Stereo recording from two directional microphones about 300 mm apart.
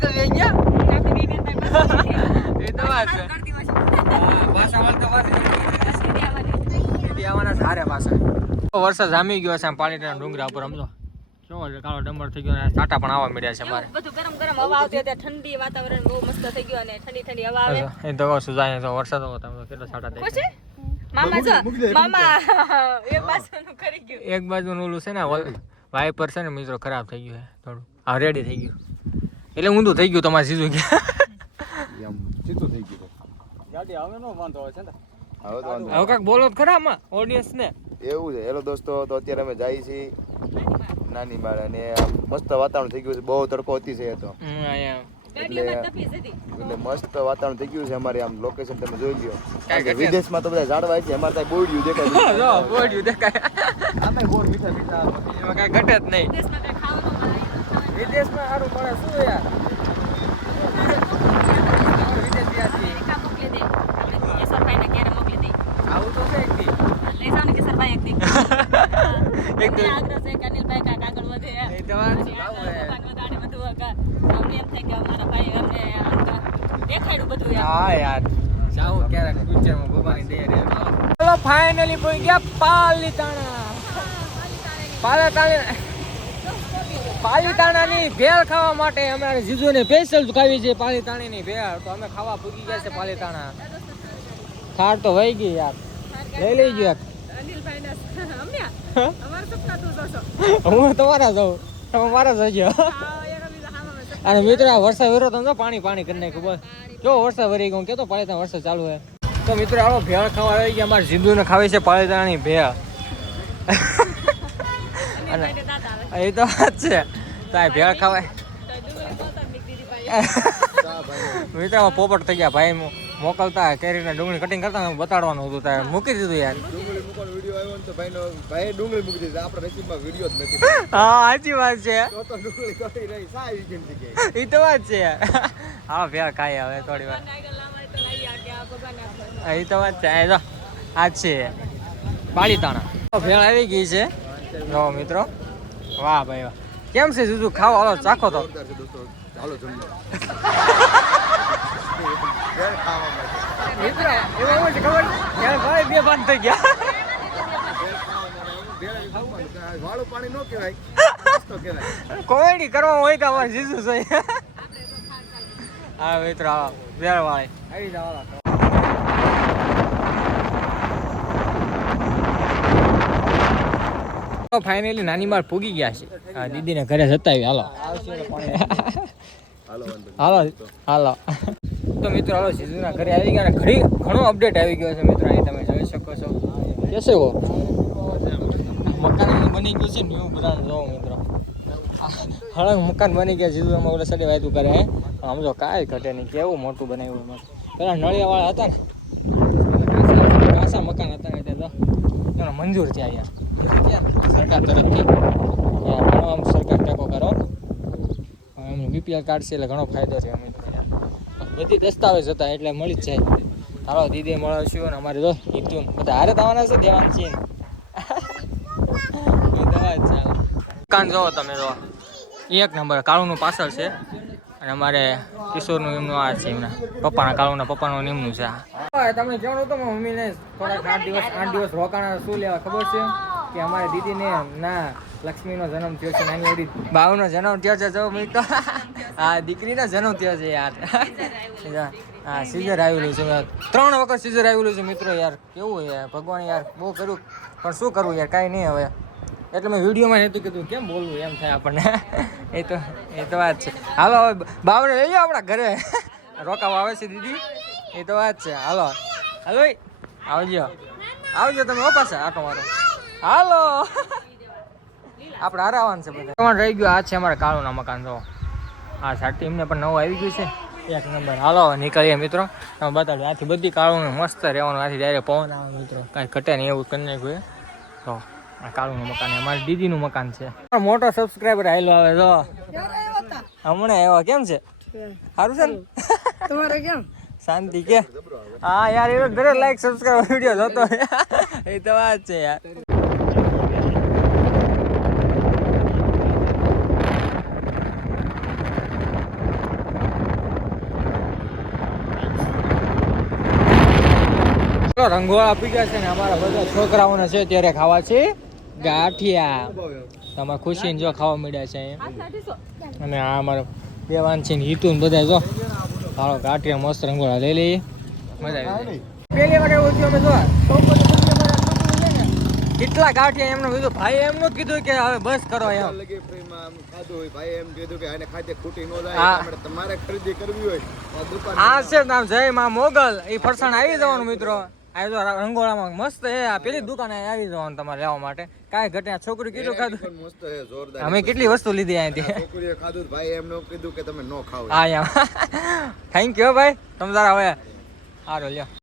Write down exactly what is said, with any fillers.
ગયા એ તો વાત છે પાછા મળતા આવવાના સારે પાછા વરસાદ જામી ગયો છે પાલીતાણા ડુંગરા ઉપર સમજો કેવો કાળો ડમર થઈ ગયો અને સાટા પણ આવવા મળ્યા છે મારે બધું ગરમ ગરમ હવા આવતી હતી ઠંડી વાતાવરણ બહુ મસ્ત થઈ ગયું અને ઠંડી ઠંડી હવા આવે એ તો સુજાય તો વરસાદ હતો તમે કેટલા સાટા થઈ ગયા મામા જો મામા એક બાજુનું કરી ગયું એક બાજુનું ઓલું છે ને વાઇપર છે ને મિત્રો ખરાબ થઈ ગયું છે થોડું આ રેડી થઈ ગયું એટલે ઊંધું થઈ ગયું તમારે સીધું કે એમ સીધું થઈ ગયું ગાડી આવે નો વાંધો આવે છે ને હવે તો વાંધો હવે કાક બોલો ખરા આમાં ઓડિયન્સ ને એવું છે હેલો દોસ્તો તો અત્યારે અમે જઈએ છીએ નાની બાળ અને મસ્ત વાતાવરણ થઈ ગયું છે બહુ તડકો હતી છે તો એટલે એટલે મસ્ત વાતાવરણ થઈ ગયું છે અમારે આમ લોકેશન તમે જોઈ લ્યો કારણ કે વિદેશમાં તો બધા ઝાડવા છે અમારે ત્યાં બોડિયું દેખાય જો બોડિયું દેખાય આમે બોર મીઠા મીઠા એમાં કાઈ ઘટે જ નહીં વિદેશમાં કાઈ ખાવાનું મળે વિદેશમાં સારું મળે શું યાર વિદેશ યાર અમેરિકા મોકલી દે આપણે કેસરભાઈ ને ક્યારે મોકલી દે આવું તો છે એક દી લઈ જાવ ને કેસરભાઈ એક દી એક દી આગ્રહ છે કે અનિલભાઈ કા આગળ વધે એ તો વાત છે ભગવાન વધારે બધું આગળ અમને એમ થાય કે અમારા ભાઈ અમને દેખાડ્યું બધું યાર હા યાર જાવ ક્યારેક ફ્યુચરમાં ભગવાનની દયા રહે ચલો ફાઇનલી પહોંચી ગયા પાલીતાણા પાલીતાણા પાલીતાણાની ભેળ ખાવા માટે અમારે જીજુને સ્પેશિયલ ખાવી છે પાલીતાણાની ભેળ તો અમે ખાવા પૂગી ગયા છે પાલીતાણા થાળ તો વહી ગઈ યાર લઈ લઈ ગયો અનિલભાઈના અમ્યા અમાર સપના તું જોશો હું તમારા જાઉં તમે મારા જજો અને મિત્રો વરસાદ વેરો તો પાણી પાણી કરી નાખ્યું બસ જો વરસાદ વરી ગયો કેતો પાલીતાણા વરસાદ ચાલુ હે તો મિત્રો આવો ભેળ ખાવા આવી ગયા અમારે જીજુને ખાવી છે પાલીતાણાની ભેળ અને એ તો વાત છે તાય ભેળ ખાવાય મિત્રો પોપટ થઈ ગયા ભાઈ મોકલતા કેરીને ડુંગળી કટિંગ કરતા બતાડવાનું હતું તારે મૂકી દીધું યાર ડુંગળી મૂકવાનો વિડિયો આવ્યો ને તો ભાઈનો ભાઈ ડુંગળી મૂકી દીધી આપણે નસીબમાં વિડિયો જ નથી હા સાચી વાત છે તો તો ડુંગળી કટી રહી સારી કેમ થઈ ગઈ એ તો વાત છે હા ભેળ ખાય હવે થોડી વાર એ તો વાત છે આ છે પાલીતાણા ભેળ આવી ગઈ છે જો મિત્રો વાહ ભાઈ વાહ કેમ છે જીજુ ખાવ હાલો ચાખો તો હાલો જમો મિત્રો એમાં એવું છે ખબર ભેળ ભાઈ બે બંધ થઈ ગયા વાળું પાણી નો કહેવાય તો કહેવાય કોમેડી કરવા હોય તો અમારે જીજુ છે હા મિત્રો ભેળ વાળી આવી જાવ ફાઇનલી નાની માર પૂગી ગયા છે દીદીને ઘરે જતા આવી હાલો હાલો હાલો હાલો તો મિત્રો હાલો સિદ્ધુના ઘરે આવી ગયા ઘણી ઘણો અપડેટ આવી ગયો છે મિત્રો. અહીં તમે જોઈ શકો છો કેસે હો મકાન બની ગયું છે ન્યુ બધા જો મિત્રો હળંગ મકાન બની ગયા સિદ્ધુમાં ઓલા સાડી વાયતું કરે હે આમ જો કાંઈ ઘટે નહીં કેવું મોટું બનાવ્યું એમાં. પેલા નળિયાવાળા હતા ને કાસા મકાન હતા ને એટલે તો મંજૂર થયા અહીંયા સરકાર તરફથી ઘણો આમ સરકાર ટેકો કરો એમનું બીપીએલ કાર્ડ છે એટલે ઘણો ફાયદો છે અમે બધી દસ્તાવેજ હતા એટલે મળી જ જાય. ચાલો દીદી મળશું અને અમારે તો હિતું બધા હારે થવાના છે દેવાન છે મકાન જોવો તમે જો એક નંબર કાળુનું પાછળ છે અને અમારે કિશોરનું એમનું આ છે એમના પપ્પાના કાળુના પપ્પાનું એમનું છે. તમે જાણો તો મમ્મીને થોડાક આઠ દિવસ આઠ દિવસ રોકાણા શું લેવા ખબર છે કે અમારે દીદીને ના લક્ષ્મીનો જન્મ થયો છે નાની એવી બાવનો જન્મ થયો છે જો મિત્રો હા દીકરીનો જન્મ થયો છે યાર હા સીઝર આવેલું છે ત્રણ વખત સીઝર આવેલું છે મિત્રો યાર કેવું યાર ભગવાન યાર બહુ કર્યું પણ શું કરવું યાર કાંઈ નહીં હવે એટલે મેં વિડીયોમાં નહોતું કીધું કેમ બોલવું એમ થાય આપણને એ તો એ તો વાત છે. હાલો હવે બાવને લઈ જાઓ આપણા ઘરે રોકાવા આવે છે દીદી એ તો વાત છે. હાલો હાલો આવજો આવજો તમે ઓ પાછા આટો મારો હાલો આપણે હારાવાનું છે બધા રહી ગયું. આ છે અમારા કાળુના મકાન જો હા સાટી એમને પણ નવું આવી ગયું છે એક નંબર. હાલો નીકળીએ મિત્રો તમે બતાડ્યું આથી બધી કાળુને મસ્ત રહેવાનું આથી ડાયરેક્ટ પવન આવે મિત્રો કાંઈ ઘટે નહીં એવું કરી નાખ્યું તો આ કાળુનું મકાન અમારી દીદીનું મકાન છે. મોટો સબસ્ક્રાઈબર આવેલો આવે જો હમણાં એવા કેમ છે સારું છે ને તમારે કેમ શાંતિ કે હા યાર એ દરેક લાઈક સબસ્ક્રાઈબ વિડીયો જોતો એ તો વાત છે યાર. રંગોળા આપી ગયા છે ને અમારા બધા છોકરાઓને છે ત્યારે ખાવા છે ગાંઠિયા. તમારે ખુશીને જો ખાવા મળ્યા છે અને આ અમારો દેવાન છે ને હિતુ ને બધા જો હાલો ગાંઠિયા મસ્ત રંગોળા લઈ લઈએ મજા આવી. પેલી વાર એવું થયું અમે જો કેટલા ગાંઠિયા એમનું કીધું ભાઈ એમનું કીધું કે હવે બસ કરો એમ આ છે નામ જય માં મોગલ એ ફરસાણ આવી જવાનું મિત્રો. આ જો રંગોળામાં મસ્ત હે આ પેલી દુકાને આવી જવાનું તમારે લેવા માટે કાંઈ ઘટે. છોકરી કેટલું ખાધું મસ્ત હે જોરદાર અમે કેટલી વસ્તુ લીધી અહીંથી છોકરીએ ખાધું ભાઈ એમને કીધું કે તમે નો ખાવ. હા યાર થેન્ક યુ ભાઈ તમે તારા હવે સારું લ્યો.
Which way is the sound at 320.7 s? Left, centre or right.
Left.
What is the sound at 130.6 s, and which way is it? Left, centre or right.
Speech, centre.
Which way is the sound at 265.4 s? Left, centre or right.
Centre.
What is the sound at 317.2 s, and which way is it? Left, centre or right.
Speech, centre.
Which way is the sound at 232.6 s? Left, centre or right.
Centre.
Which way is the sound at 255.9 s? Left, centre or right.
Centre.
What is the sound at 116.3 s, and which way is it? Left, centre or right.
Speech, centre.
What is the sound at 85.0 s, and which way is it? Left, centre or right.
Speech, centre.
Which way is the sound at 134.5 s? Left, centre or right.
Right.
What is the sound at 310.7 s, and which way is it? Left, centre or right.
Speech, centre.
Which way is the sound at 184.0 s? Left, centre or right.
Centre.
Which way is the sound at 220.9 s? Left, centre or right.
Centre.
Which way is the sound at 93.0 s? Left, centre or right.
Centre.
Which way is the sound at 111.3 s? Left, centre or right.
Centre.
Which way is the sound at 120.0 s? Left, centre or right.
Centre.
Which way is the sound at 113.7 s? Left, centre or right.
Centre.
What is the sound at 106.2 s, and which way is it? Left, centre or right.
Speech, left.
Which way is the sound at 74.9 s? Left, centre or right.
Centre.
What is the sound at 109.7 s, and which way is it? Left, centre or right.
Speech, centre.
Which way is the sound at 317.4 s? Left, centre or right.
Centre.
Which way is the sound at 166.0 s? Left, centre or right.
Centre.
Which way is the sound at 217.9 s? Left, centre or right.
Centre.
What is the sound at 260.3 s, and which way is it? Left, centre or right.
Speech, right.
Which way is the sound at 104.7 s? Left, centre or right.
Left.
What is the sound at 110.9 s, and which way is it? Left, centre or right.
Speech, right.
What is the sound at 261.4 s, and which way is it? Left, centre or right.
Speech, centre.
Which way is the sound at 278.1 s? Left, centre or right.
Centre.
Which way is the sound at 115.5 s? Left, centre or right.
Left.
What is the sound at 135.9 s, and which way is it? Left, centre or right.
Speech, centre.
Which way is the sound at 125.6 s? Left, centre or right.
Centre.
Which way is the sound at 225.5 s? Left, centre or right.
Centre.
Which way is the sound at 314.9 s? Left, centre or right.
Centre.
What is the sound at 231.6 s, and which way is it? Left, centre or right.
Speech, centre.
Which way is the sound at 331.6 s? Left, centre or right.
Centre.